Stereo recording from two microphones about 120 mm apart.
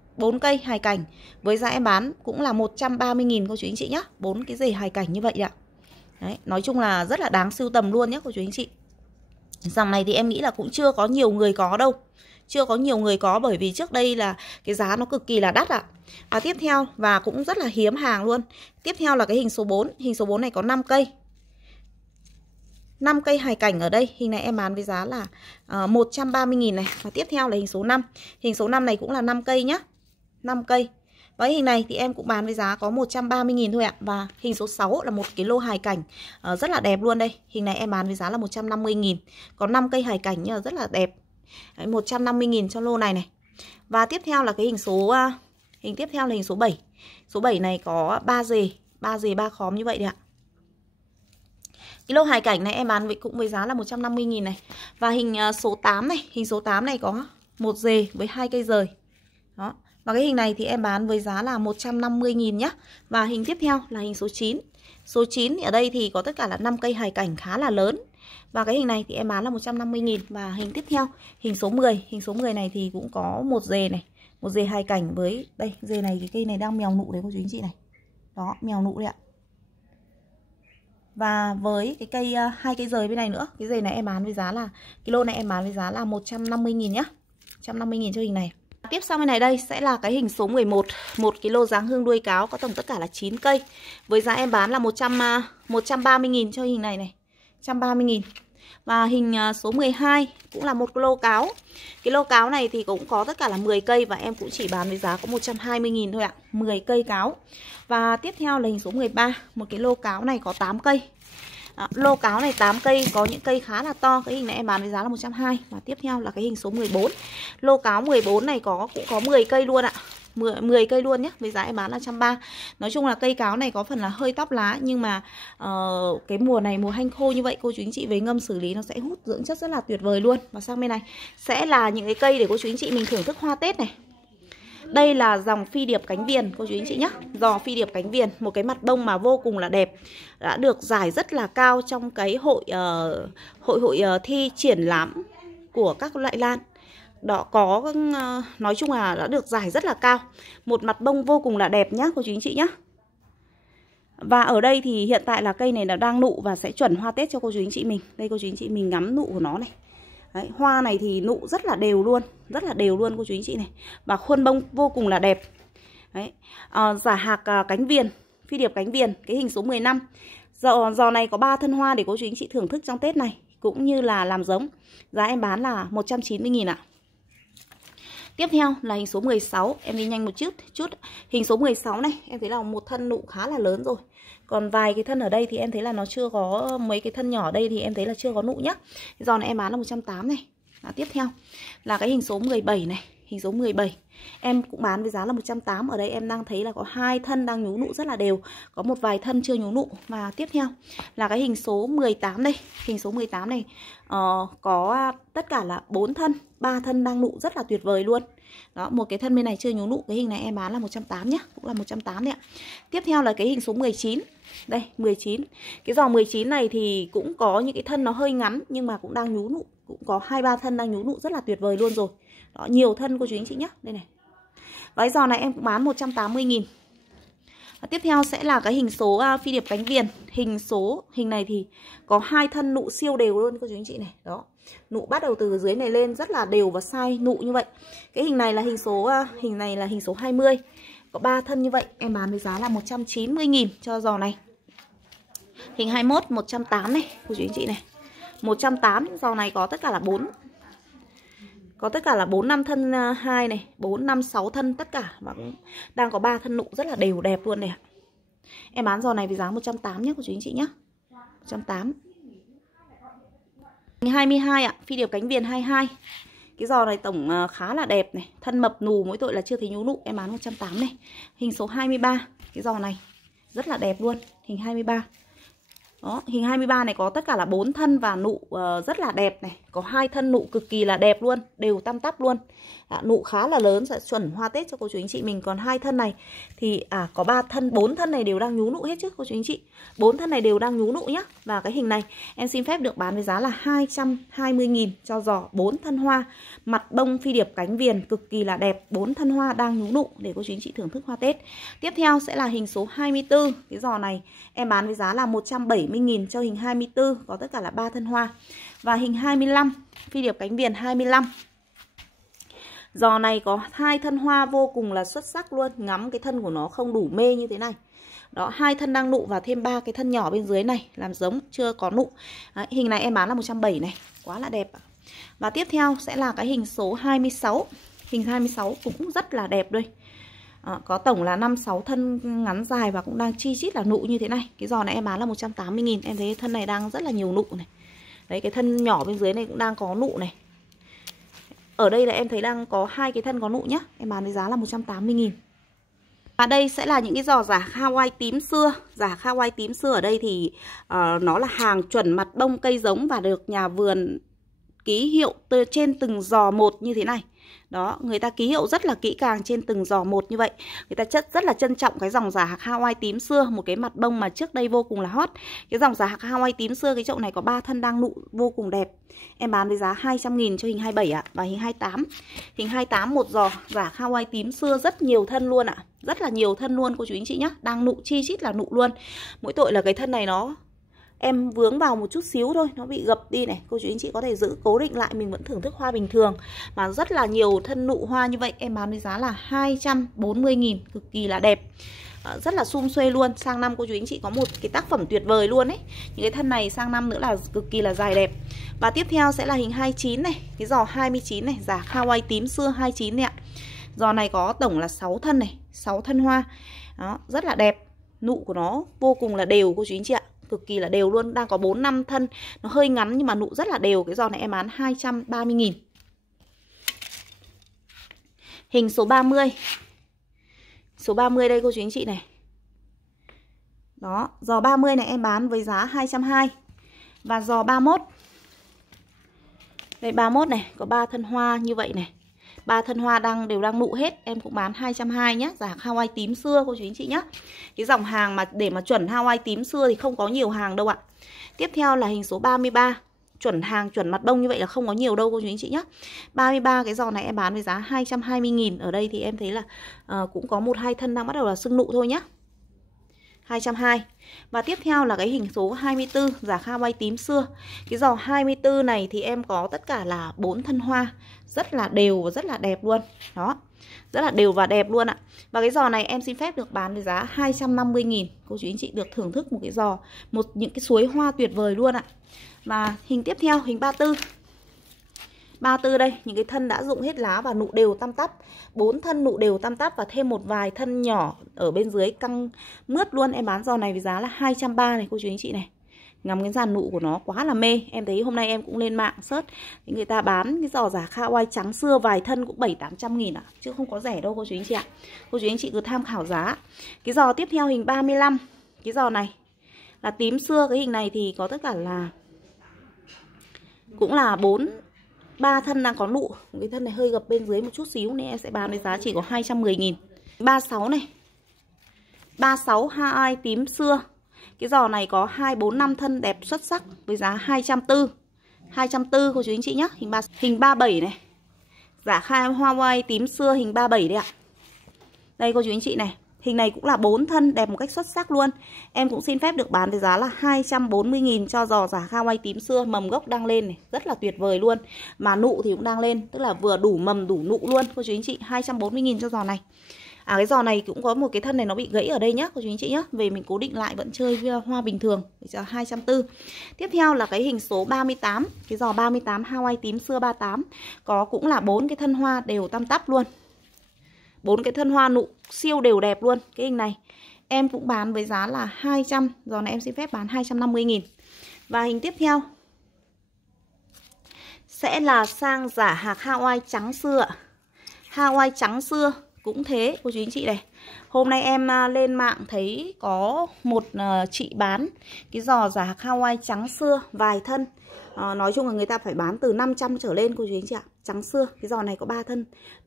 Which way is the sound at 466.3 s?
5° left (ahead or behind).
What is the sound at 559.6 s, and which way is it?
A woman's voice, 10° left (ahead or behind).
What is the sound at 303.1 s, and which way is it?
A woman's voice, 10° left (ahead or behind).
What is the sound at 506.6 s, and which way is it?
Speech, 30° left (ahead or behind).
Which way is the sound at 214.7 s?
15° left (ahead or behind).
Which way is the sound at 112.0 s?
Centre (ahead or behind).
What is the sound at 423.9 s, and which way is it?
A woman's voice, 20° left (ahead or behind).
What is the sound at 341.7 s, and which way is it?
Speech, 15° left (ahead or behind).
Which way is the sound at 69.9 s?
10° left (ahead or behind).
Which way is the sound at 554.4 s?
5° left (ahead or behind).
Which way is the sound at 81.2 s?
20° left (ahead or behind).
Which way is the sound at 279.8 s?
15° left (ahead or behind).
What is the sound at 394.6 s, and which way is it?
Speech, centre (ahead or behind).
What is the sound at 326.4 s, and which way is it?
A woman's voice, 5° left (ahead or behind).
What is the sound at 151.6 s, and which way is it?
A woman's voice, 20° left (ahead or behind).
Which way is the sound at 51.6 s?
Centre (ahead or behind).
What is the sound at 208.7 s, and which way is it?
A woman's voice, 5° left (ahead or behind).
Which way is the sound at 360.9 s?
15° right (ahead or behind).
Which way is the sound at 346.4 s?
5° left (ahead or behind).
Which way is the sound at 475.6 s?
10° left (ahead or behind).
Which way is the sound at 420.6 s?
Centre (ahead or behind).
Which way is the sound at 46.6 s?
Centre (ahead or behind).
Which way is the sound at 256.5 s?
10° left (ahead or behind).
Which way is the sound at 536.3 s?
35° left (ahead or behind).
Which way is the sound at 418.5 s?
Centre (ahead or behind).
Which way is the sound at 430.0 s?
5° left (ahead or behind).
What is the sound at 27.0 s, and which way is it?
Speech, 5° right (ahead or behind).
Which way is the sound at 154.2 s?
15° left (ahead or behind).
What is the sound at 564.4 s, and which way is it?
A woman's voice, centre (ahead or behind).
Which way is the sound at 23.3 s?
Centre (ahead or behind).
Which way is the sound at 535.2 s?
30° left (ahead or behind).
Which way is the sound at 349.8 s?
20° left (ahead or behind).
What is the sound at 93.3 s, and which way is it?
A woman's voice, centre (ahead or behind).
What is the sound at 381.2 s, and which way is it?
A woman's voice, 20° left (ahead or behind).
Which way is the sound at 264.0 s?
5° left (ahead or behind).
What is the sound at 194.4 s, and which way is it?
A woman's voice, 20° left (ahead or behind).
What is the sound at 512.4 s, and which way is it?
Speech, 5° left (ahead or behind).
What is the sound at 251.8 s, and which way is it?
A woman's voice, 15° left (ahead or behind).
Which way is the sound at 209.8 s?
5° left (ahead or behind).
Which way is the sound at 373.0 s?
5° left (ahead or behind).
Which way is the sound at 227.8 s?
5° left (ahead or behind).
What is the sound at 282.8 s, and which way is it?
A woman's voice, 40° left (ahead or behind).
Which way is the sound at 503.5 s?
15° left (ahead or behind).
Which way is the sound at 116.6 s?
Centre (ahead or behind).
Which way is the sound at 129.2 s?
25° left (ahead or behind).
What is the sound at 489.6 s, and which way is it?
A woman's voice, 15° left (ahead or behind).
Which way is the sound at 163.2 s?
15° left (ahead or behind).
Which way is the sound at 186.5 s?
10° left (ahead or behind).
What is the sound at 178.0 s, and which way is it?
Speech, 10° left (ahead or behind).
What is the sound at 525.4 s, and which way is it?
A woman's voice, 10° left (ahead or behind).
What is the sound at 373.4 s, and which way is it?
A woman's voice, 15° left (ahead or behind).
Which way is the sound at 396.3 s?
10° left (ahead or behind).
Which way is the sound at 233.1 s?
20° left (ahead or behind).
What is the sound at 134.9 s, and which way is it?
Speech, 10° left (ahead or behind).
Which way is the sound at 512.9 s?
15° left (ahead or behind).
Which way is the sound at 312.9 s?
15° left (ahead or behind).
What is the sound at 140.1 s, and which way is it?
A woman's voice, 5° right (ahead or behind).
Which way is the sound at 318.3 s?
10° left (ahead or behind).